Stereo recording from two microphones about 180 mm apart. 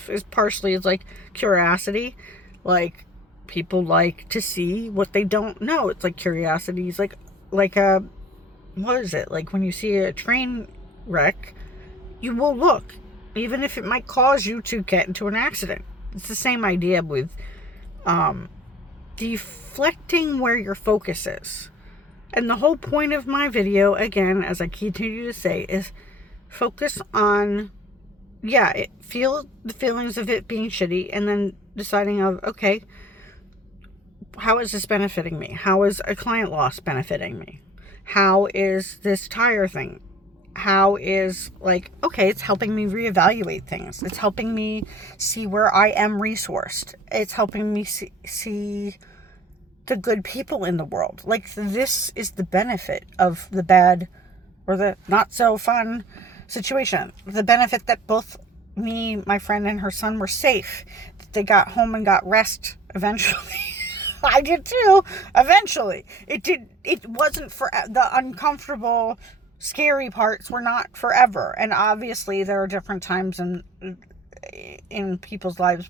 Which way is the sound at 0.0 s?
10° left (ahead or behind).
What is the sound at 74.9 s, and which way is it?
Speech, 15° left (ahead or behind).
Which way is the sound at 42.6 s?
10° left (ahead or behind).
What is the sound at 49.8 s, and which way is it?
Speech, 15° left (ahead or behind).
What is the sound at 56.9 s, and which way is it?
Speech, 20° left (ahead or behind).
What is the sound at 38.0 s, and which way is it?
Speech, 10° left (ahead or behind).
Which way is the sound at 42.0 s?
10° right (ahead or behind).